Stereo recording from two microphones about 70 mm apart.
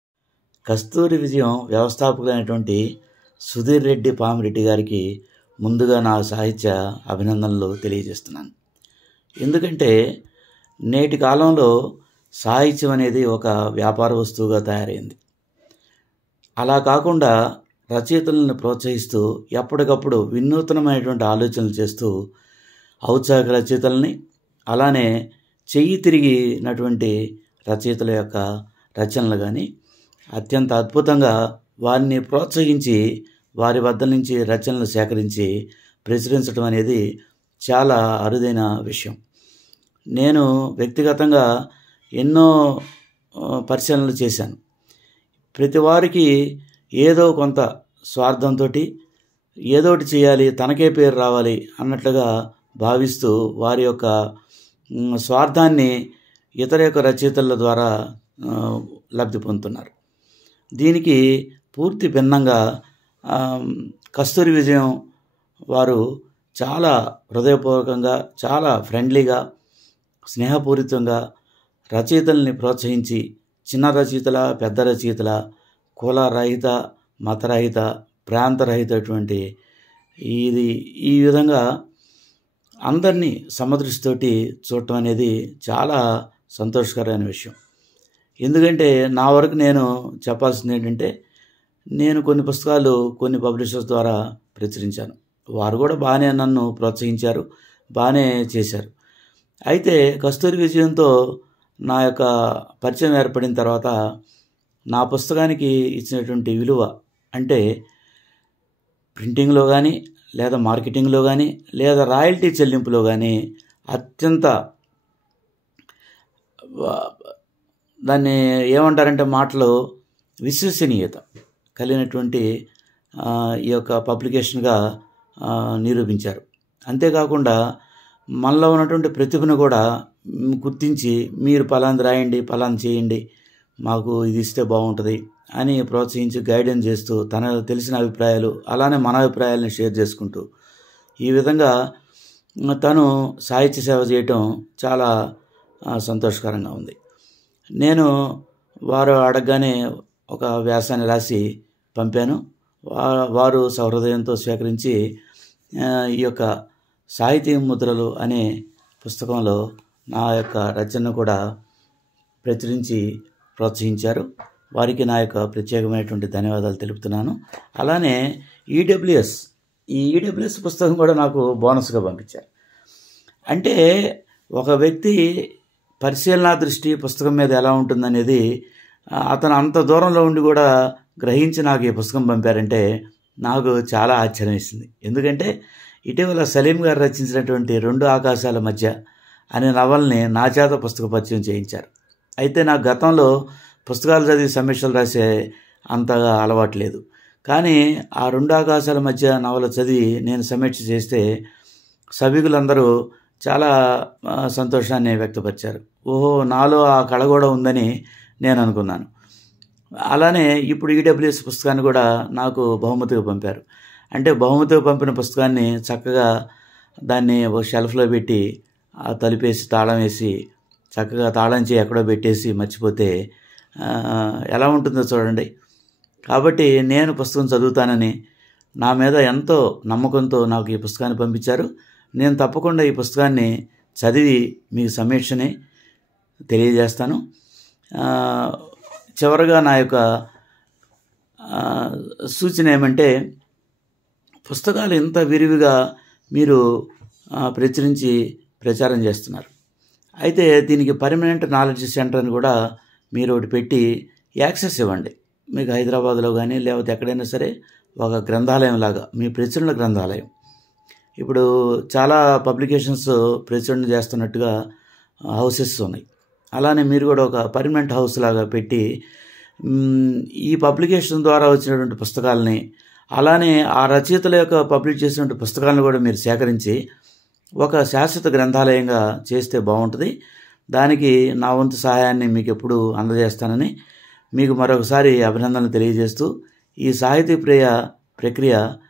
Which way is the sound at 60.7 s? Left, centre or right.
Left.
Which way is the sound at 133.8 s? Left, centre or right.
Left.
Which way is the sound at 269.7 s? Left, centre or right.
Left.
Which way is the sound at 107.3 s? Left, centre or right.
Left.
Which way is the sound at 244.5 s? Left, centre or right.
Left.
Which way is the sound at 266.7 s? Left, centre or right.
Left.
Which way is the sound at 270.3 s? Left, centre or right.
Left.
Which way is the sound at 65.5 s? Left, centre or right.
Left.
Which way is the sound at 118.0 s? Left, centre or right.
Left.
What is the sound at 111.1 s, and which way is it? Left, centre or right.
Speech, left.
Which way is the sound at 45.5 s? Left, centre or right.
Left.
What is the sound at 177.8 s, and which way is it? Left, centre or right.
Speech, left.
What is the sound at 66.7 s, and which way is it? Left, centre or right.
Speech, left.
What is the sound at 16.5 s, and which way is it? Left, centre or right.
Speech, left.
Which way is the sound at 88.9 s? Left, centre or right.
Left.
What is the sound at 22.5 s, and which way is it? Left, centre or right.
Speech, left.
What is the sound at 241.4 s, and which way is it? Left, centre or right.
Speech, left.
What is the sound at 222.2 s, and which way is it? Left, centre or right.
Speech, left.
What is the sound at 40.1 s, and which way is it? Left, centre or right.
Speech, left.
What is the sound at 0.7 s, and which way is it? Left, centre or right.
Speech, left.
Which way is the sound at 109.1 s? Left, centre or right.
Left.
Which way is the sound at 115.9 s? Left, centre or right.
Left.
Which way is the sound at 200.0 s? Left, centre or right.
Left.